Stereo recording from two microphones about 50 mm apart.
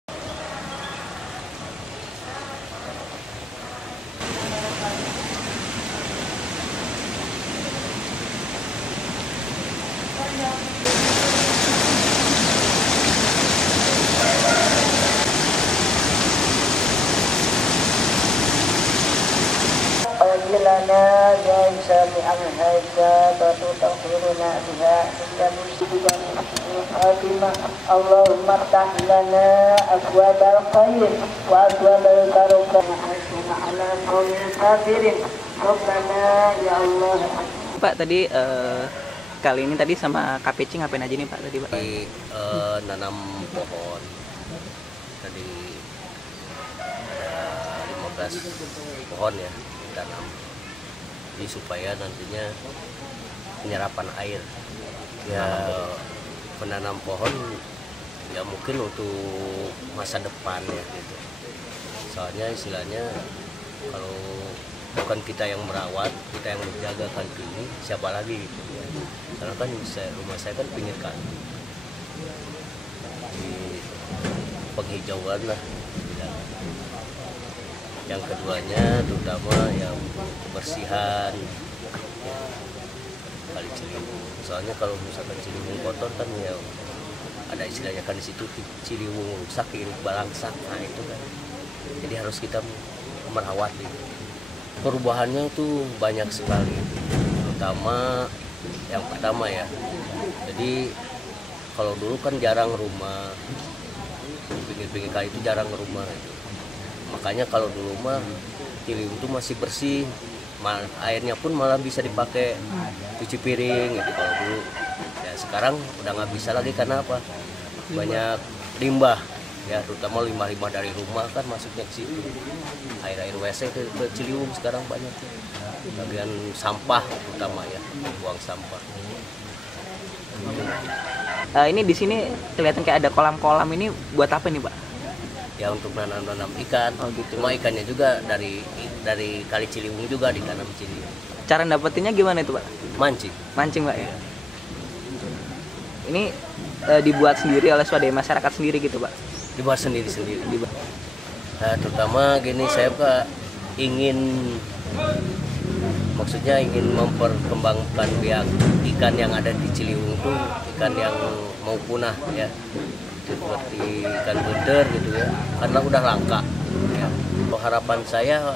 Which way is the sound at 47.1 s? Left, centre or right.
Centre.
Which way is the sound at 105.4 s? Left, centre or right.
Centre.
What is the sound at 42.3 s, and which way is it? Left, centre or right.
Speech, centre.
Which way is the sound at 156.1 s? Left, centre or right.
Centre.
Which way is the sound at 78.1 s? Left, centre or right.
Centre.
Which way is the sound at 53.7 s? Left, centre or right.
Centre.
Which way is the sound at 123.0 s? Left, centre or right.
Centre.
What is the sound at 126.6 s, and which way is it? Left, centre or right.
Speech, centre.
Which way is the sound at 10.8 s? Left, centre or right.
Centre.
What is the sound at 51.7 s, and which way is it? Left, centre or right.
Speech, centre.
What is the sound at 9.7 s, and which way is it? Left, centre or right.
Pink noise, centre.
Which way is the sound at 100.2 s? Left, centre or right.
Centre.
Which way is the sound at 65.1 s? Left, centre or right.
Centre.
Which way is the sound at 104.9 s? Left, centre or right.
Centre.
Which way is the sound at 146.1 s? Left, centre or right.
Centre.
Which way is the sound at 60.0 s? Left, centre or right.
Centre.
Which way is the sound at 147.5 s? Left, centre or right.
Centre.